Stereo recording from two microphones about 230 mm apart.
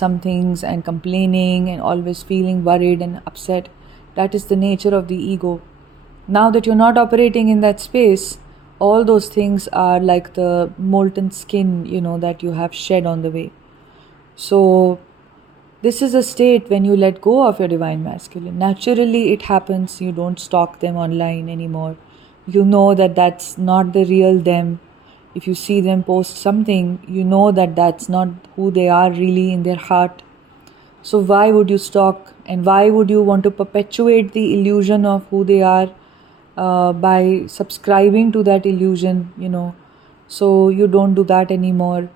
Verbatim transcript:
some things and complaining and always feeling worried and upset. That is the nature of the ego. Now that you're not operating in that space, all those things are like the molten skin, you know, that you have shed on the way. So this is a state when you let go of your divine masculine. Naturally it happens. You don't stalk them online anymore. You know that that's not the real them. If you see them post something, you know that that's not who they are really in their heart. So why would you stalk, and why would you want to perpetuate the illusion of who they are uh, by subscribing to that illusion, you know? So you don't do that anymore.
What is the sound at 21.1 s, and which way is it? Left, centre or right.
Speech, right.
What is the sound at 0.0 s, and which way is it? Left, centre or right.
Speech, right.